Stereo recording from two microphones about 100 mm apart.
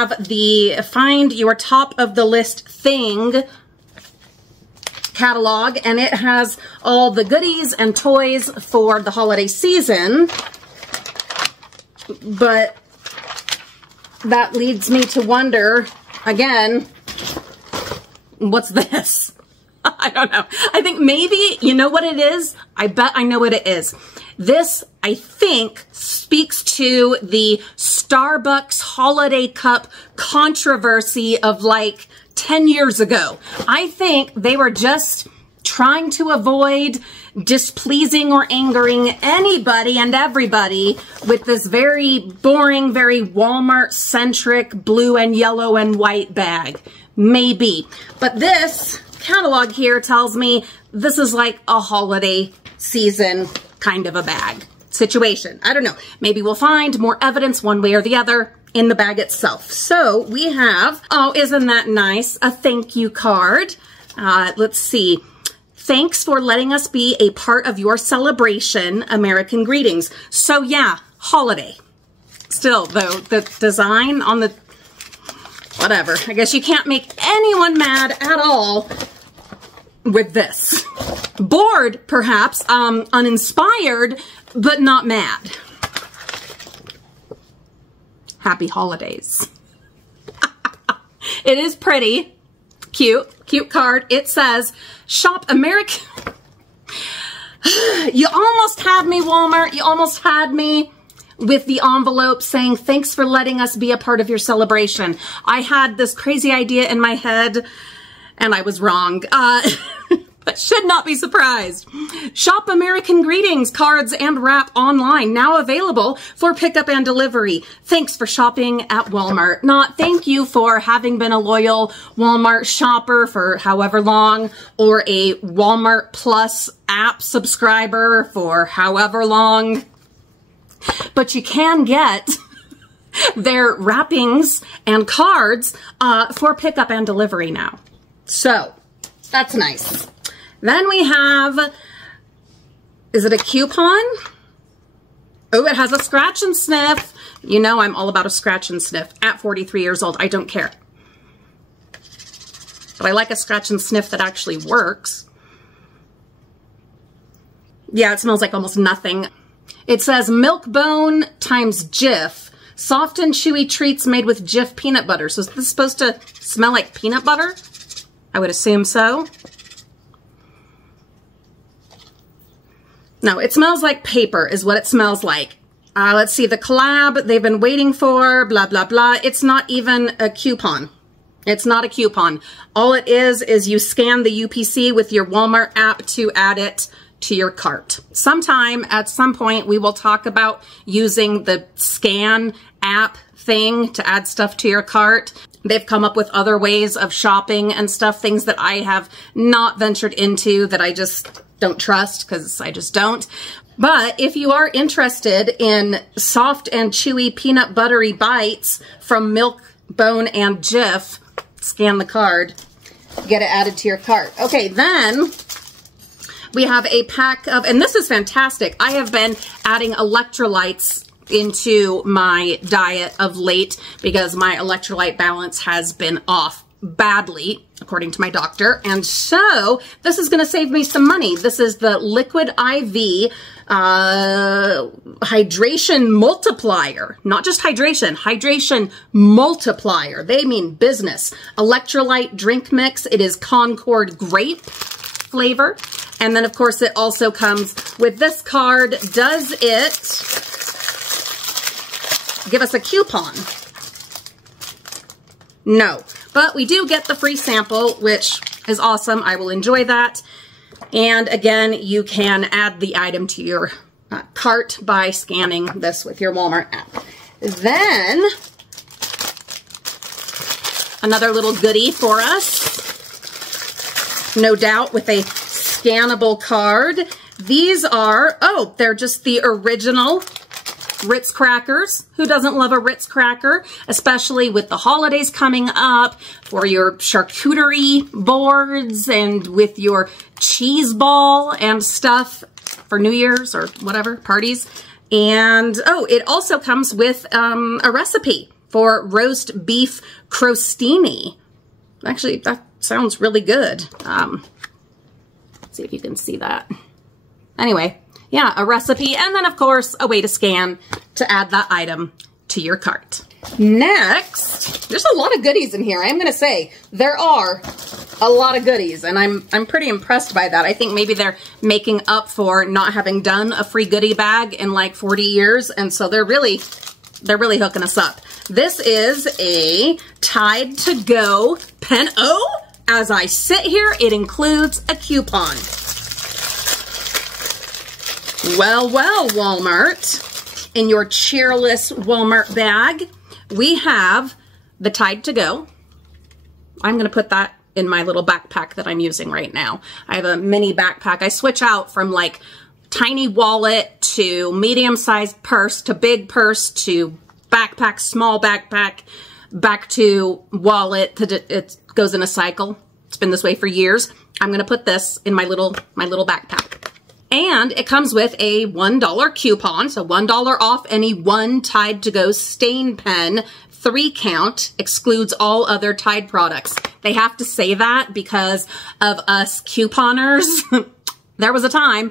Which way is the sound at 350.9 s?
5° right (ahead or behind).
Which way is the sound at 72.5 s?
Centre (ahead or behind).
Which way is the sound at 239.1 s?
10° right (ahead or behind).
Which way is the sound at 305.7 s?
10° left (ahead or behind).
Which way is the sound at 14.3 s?
10° right (ahead or behind).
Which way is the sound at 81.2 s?
5° left (ahead or behind).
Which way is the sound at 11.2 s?
25° left (ahead or behind).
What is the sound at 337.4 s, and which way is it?
Crumpling, 20° left (ahead or behind).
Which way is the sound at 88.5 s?
20° right (ahead or behind).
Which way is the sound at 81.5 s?
10° right (ahead or behind).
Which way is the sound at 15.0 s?
Centre (ahead or behind).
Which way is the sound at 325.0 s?
Centre (ahead or behind).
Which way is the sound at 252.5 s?
5° right (ahead or behind).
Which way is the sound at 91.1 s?
5° left (ahead or behind).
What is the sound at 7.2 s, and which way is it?
A woman's voice, 20° right (ahead or behind).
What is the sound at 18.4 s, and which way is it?
A woman's voice, 15° right (ahead or behind).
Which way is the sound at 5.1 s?
10° right (ahead or behind).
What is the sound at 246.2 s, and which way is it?
Speech, 5° right (ahead or behind).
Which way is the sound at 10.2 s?
25° left (ahead or behind).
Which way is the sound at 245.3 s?
20° right (ahead or behind).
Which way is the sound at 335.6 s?
20° left (ahead or behind).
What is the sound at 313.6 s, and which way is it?
Speech, centre (ahead or behind).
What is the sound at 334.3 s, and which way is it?
Speech, 10° right (ahead or behind).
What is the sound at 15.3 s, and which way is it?
A woman's voice, 10° right (ahead or behind).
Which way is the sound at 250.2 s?
20° left (ahead or behind).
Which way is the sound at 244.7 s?
15° left (ahead or behind).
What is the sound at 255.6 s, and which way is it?
Speech, 5° right (ahead or behind).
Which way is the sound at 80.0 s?
15° right (ahead or behind).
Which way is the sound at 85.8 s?
10° left (ahead or behind).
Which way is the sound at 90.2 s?
Centre (ahead or behind).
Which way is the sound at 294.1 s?
5° left (ahead or behind).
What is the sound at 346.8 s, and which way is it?
Speech, 15° right (ahead or behind).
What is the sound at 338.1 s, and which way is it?
Speech, 10° left (ahead or behind).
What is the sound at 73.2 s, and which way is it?
Speech, 10° right (ahead or behind).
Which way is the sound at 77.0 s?
5° right (ahead or behind).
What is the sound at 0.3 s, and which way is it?
Speech, 5° left (ahead or behind).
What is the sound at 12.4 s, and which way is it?
Speech, 20° right (ahead or behind).